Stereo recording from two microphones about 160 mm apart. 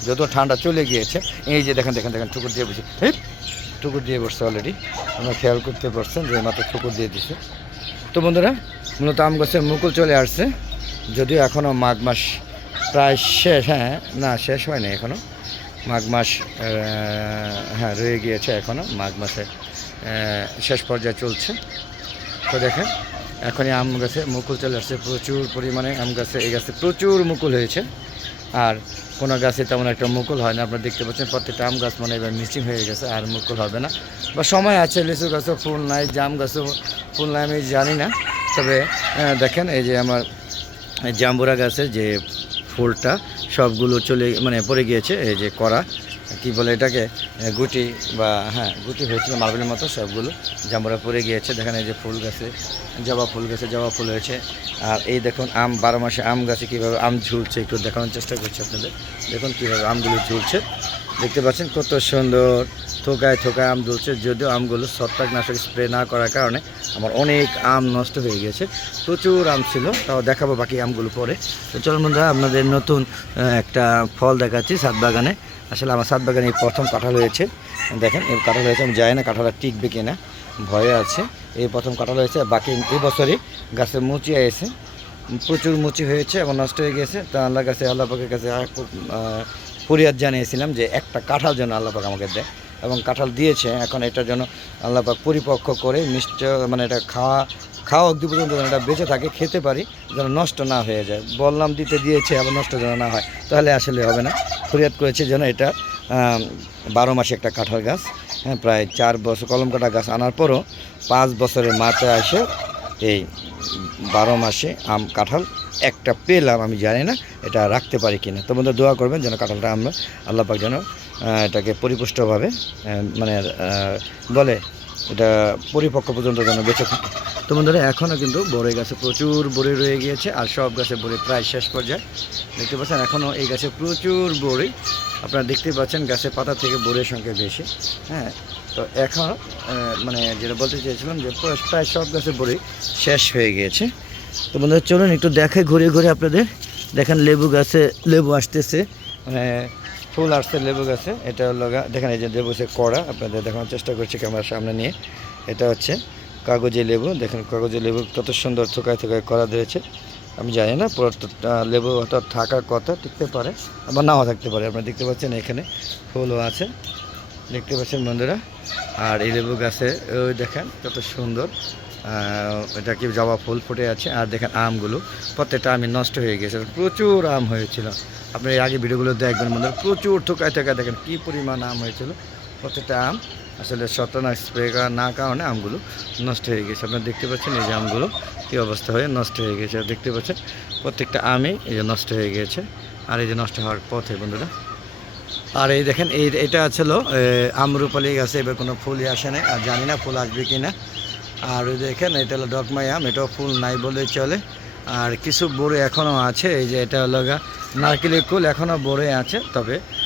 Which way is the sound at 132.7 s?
5° left (ahead or behind).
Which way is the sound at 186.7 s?
5° right (ahead or behind).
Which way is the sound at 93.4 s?
5° left (ahead or behind).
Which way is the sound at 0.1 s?
Centre (ahead or behind).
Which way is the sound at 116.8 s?
Centre (ahead or behind).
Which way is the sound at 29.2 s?
Centre (ahead or behind).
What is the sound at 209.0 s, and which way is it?
Speech, 5° right (ahead or behind).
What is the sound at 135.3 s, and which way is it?
Speech, 5° left (ahead or behind).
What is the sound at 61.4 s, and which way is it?
Speech, centre (ahead or behind).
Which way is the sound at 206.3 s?
15° right (ahead or behind).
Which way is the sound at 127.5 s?
15° left (ahead or behind).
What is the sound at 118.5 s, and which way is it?
Speech, 20° left (ahead or behind).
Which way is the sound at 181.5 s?
30° left (ahead or behind).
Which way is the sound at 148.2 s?
15° right (ahead or behind).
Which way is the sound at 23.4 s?
5° left (ahead or behind).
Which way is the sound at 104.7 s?
10° left (ahead or behind).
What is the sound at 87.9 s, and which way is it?
Speech, 10° left (ahead or behind).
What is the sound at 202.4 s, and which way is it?
Speech, 15° left (ahead or behind).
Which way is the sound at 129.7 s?
5° left (ahead or behind).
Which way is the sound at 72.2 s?
10° right (ahead or behind).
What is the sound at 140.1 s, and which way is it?
Speech, 5° left (ahead or behind).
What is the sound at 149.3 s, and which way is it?
Speech, 5° right (ahead or behind).